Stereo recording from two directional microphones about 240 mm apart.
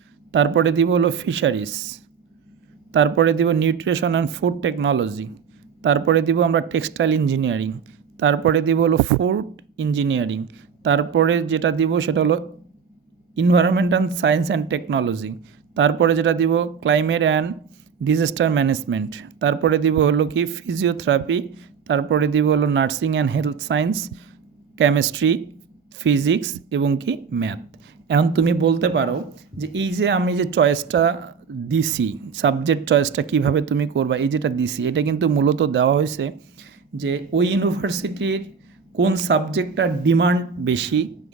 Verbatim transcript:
তারপরে দিব হলো ফিশারিজ, তারপরে দিব নিউট্রিশন অ্যান্ড ফুড টেকনোলজি, তারপরে দিব আমরা টেক্সটাইল ইঞ্জিনিয়ারিং, তারপরে দিব হলো ফুড ইঞ্জিনিয়ারিং, তারপরে যেটা দিব সেটা হলো environment and science and technology, তারপরে যেটা দিব ক্লাইমেট অ্যান্ড ডিজাস্টার ম্যানেজমেন্ট, তারপরে দিব হলো কি ফিজিওথেরাপি, তারপরে দিব হলো nursing and health science, chemistry, physics এবং কি ম্যাথ। এখন তুমি বলতে পারো যে এই যে আমি যে চয়েসটা দিছি, সাবজেক্ট চয়েসটা কিভাবে তুমি করবা, এই যেটা দিছি এটা কিন্তু মূলত দেওয়া হয়েছে যে ওই ইউনিভার্সিটির কোন সাবজেক্টটার ডিমান্ড বেশি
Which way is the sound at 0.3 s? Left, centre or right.
Right.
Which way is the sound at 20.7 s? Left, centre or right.
Right.